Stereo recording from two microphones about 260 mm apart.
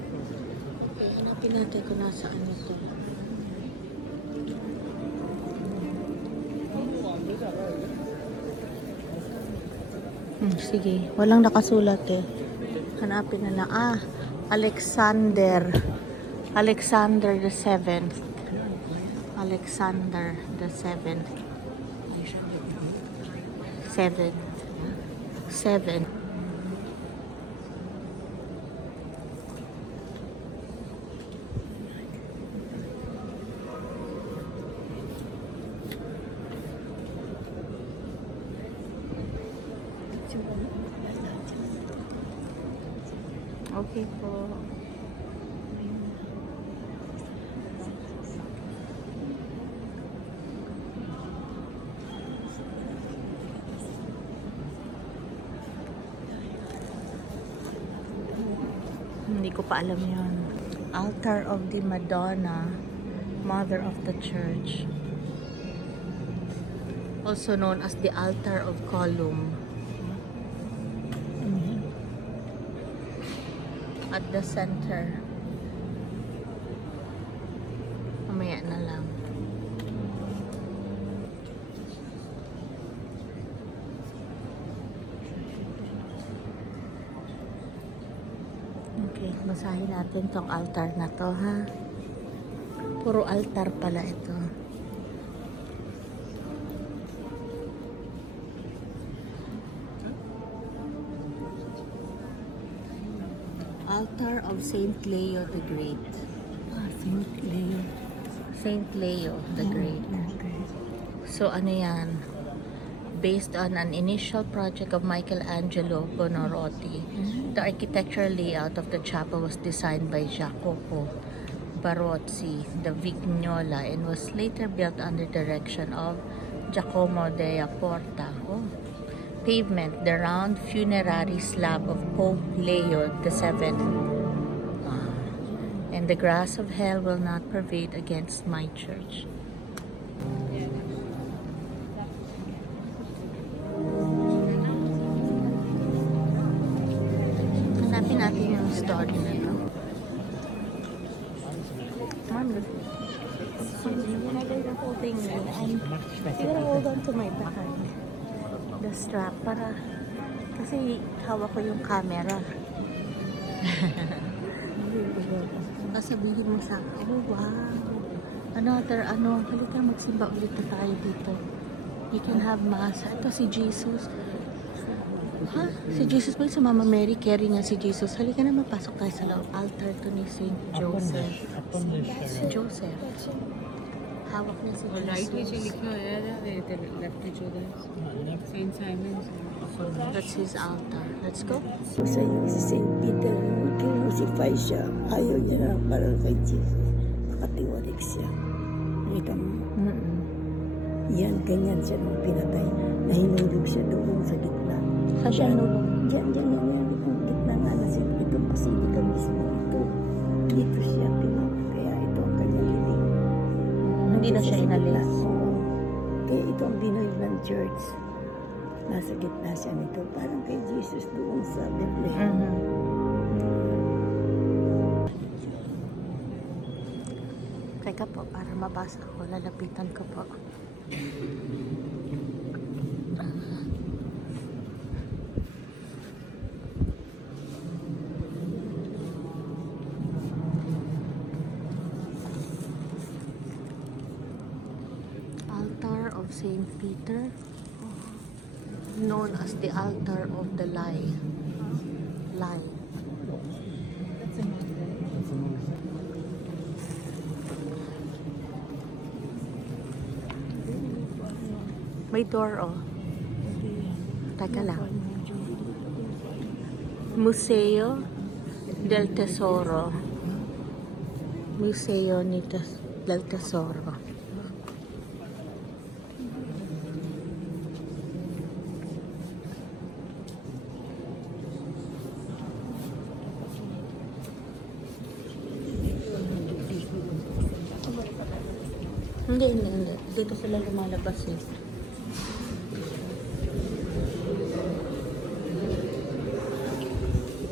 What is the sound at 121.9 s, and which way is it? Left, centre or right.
Speech, centre.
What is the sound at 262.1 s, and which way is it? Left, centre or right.
Speech, centre.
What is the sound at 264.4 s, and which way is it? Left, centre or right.
A woman's voice, centre.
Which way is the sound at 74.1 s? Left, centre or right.
Centre.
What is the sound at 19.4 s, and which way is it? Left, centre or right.
A woman's voice, centre.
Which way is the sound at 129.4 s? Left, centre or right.
Centre.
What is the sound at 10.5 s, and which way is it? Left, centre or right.
A woman's voice, centre.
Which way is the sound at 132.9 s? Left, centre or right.
Centre.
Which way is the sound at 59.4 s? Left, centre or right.
Centre.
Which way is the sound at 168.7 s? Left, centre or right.
Centre.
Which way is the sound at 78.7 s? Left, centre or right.
Centre.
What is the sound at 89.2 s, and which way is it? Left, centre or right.
A woman's voice, centre.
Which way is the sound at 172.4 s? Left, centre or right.
Centre.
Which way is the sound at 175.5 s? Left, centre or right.
Centre.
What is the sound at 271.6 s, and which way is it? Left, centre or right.
A woman's voice, centre.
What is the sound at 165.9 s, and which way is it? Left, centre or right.
A woman's voice, centre.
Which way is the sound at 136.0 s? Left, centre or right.
Centre.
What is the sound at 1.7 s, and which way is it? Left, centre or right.
Speech, centre.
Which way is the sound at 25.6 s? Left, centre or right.
Centre.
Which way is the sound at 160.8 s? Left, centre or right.
Centre.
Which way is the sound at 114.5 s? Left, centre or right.
Centre.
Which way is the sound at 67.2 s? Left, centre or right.
Centre.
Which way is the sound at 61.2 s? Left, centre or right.
Centre.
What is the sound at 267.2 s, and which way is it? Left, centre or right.
A woman's voice, centre.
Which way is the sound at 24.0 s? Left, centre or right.
Centre.